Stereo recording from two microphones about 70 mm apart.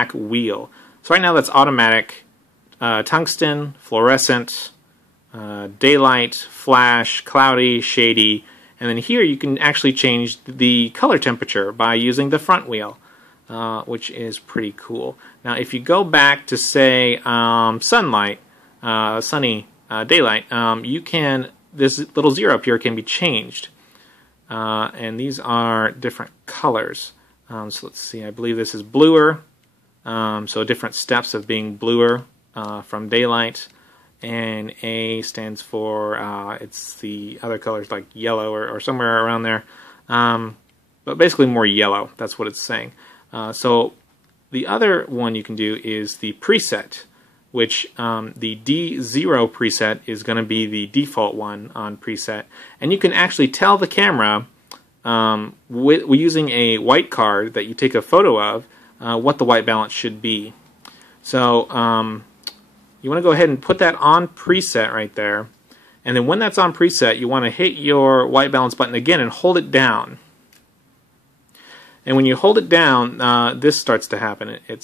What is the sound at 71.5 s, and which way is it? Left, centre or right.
Speech, left.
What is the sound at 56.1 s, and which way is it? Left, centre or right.
Speech, left.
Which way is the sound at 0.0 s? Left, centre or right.
Left.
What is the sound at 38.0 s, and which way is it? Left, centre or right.
Speech, left.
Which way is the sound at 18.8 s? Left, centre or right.
Left.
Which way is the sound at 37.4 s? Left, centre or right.
Left.